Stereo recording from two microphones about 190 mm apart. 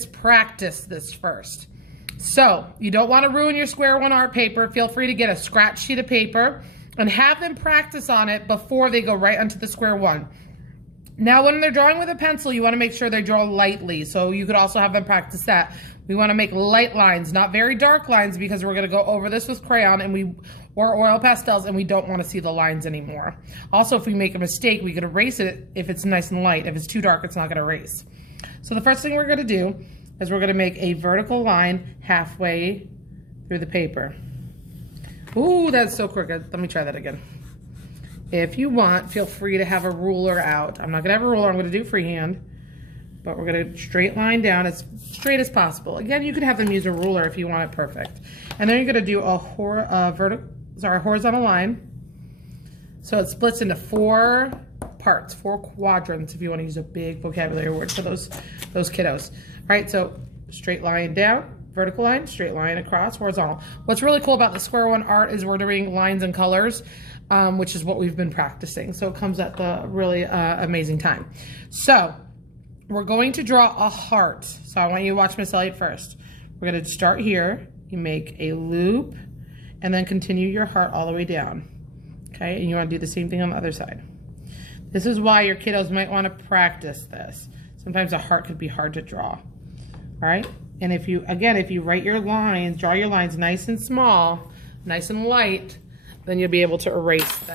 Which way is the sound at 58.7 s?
50° right (ahead or behind).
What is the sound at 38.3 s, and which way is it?
A woman's voice, 50° right (ahead or behind).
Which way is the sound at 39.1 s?
55° right (ahead or behind).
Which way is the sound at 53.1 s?
50° right (ahead or behind).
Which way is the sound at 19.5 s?
50° right (ahead or behind).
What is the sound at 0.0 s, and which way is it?
Speech, 55° right (ahead or behind).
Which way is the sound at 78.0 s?
45° right (ahead or behind).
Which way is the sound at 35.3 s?
50° right (ahead or behind).